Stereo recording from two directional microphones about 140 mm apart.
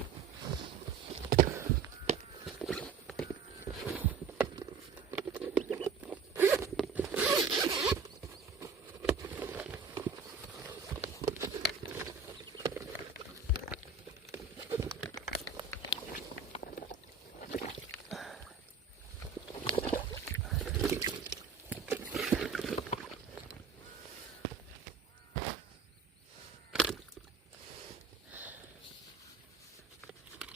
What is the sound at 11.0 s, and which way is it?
Clip-clop, 20° right (ahead or behind).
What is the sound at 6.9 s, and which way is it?
Zipper, 10° right (ahead or behind).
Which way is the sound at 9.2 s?
10° right (ahead or behind).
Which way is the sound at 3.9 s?
10° right (ahead or behind).